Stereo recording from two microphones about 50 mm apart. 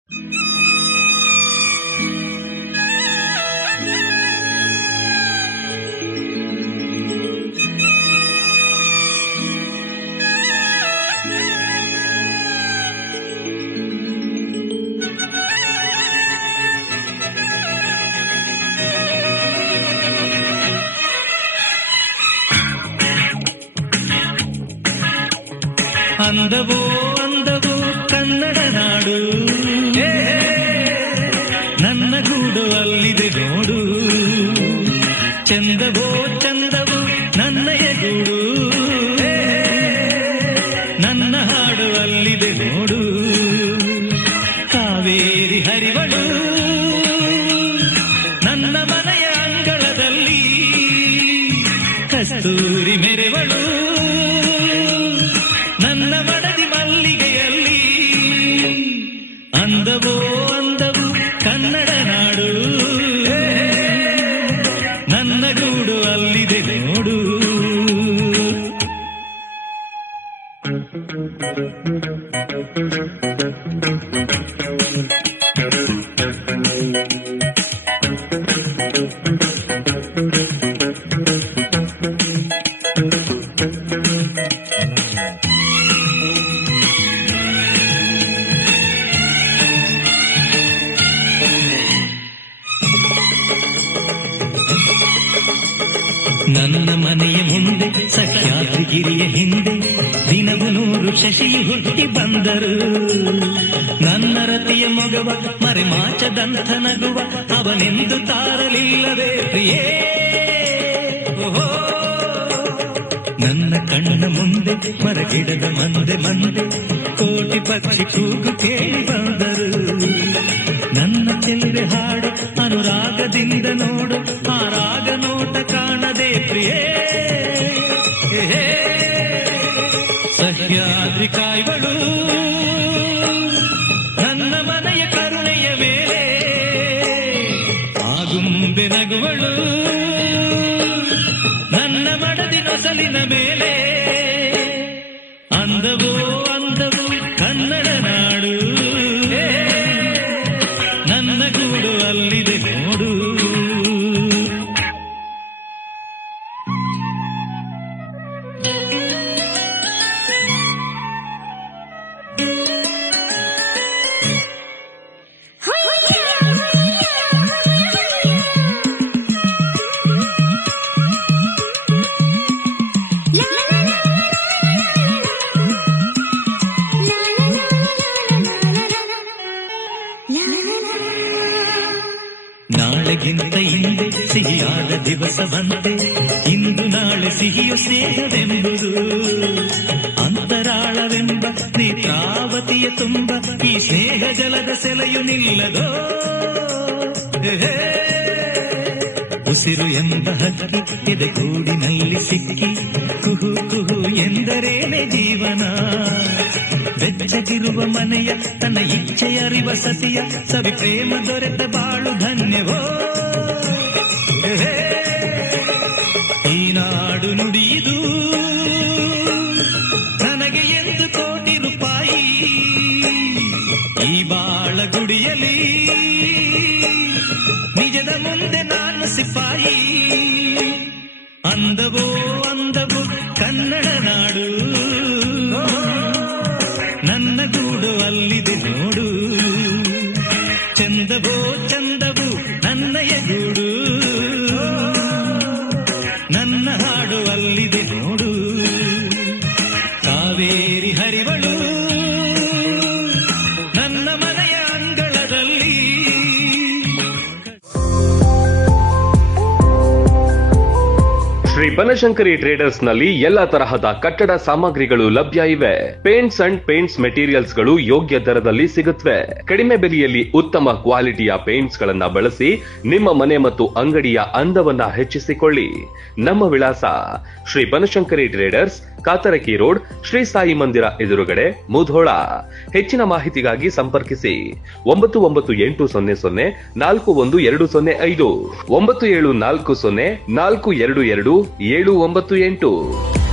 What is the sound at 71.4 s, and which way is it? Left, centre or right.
Music, right.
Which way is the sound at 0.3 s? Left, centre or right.
Right.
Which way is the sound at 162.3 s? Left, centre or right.
Right.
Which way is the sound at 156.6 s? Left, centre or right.
Right.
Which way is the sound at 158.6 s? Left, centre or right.
Right.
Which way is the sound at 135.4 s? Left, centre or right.
Right.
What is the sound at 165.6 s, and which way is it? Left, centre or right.
Music, right.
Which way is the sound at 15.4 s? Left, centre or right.
Right.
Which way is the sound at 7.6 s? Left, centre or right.
Right.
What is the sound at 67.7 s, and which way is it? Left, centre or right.
Music, right.